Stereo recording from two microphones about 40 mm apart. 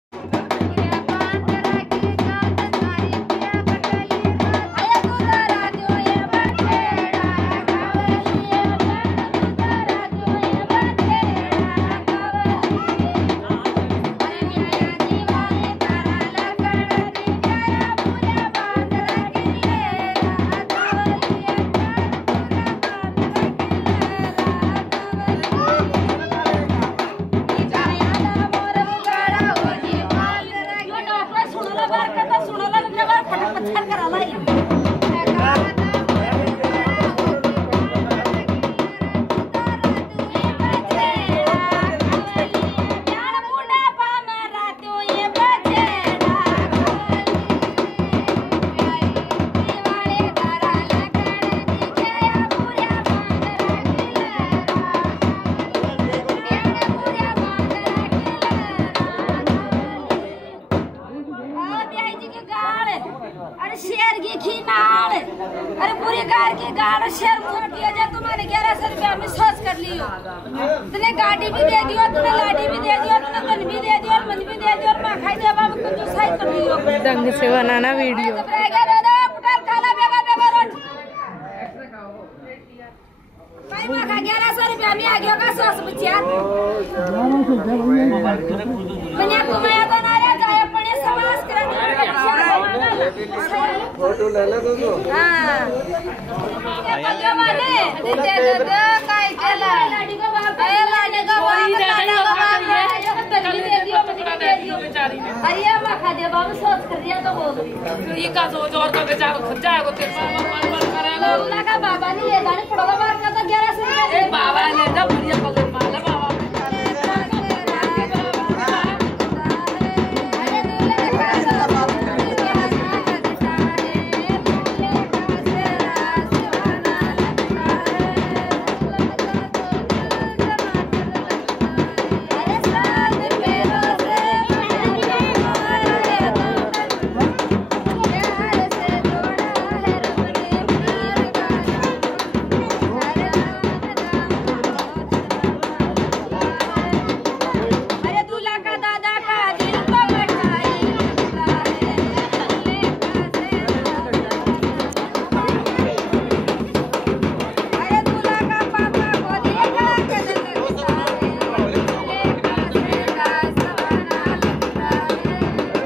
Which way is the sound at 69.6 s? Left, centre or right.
Left.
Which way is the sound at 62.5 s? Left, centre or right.
Centre.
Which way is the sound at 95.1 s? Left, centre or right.
Centre.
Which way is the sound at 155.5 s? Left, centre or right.
Centre.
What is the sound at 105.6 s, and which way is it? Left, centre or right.
A woman's voice, left.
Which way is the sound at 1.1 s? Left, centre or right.
Centre.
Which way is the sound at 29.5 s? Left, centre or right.
Centre.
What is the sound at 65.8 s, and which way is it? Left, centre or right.
A capella, centre.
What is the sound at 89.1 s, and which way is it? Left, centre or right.
Chatter, left.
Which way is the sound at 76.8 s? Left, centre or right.
Left.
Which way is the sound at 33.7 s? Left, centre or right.
Centre.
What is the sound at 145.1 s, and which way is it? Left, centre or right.
Music, centre.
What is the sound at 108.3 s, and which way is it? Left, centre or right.
A woman's voice, centre.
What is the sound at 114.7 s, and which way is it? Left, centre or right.
Music, centre.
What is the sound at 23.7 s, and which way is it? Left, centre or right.
Music, centre.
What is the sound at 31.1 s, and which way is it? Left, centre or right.
Chatter, centre.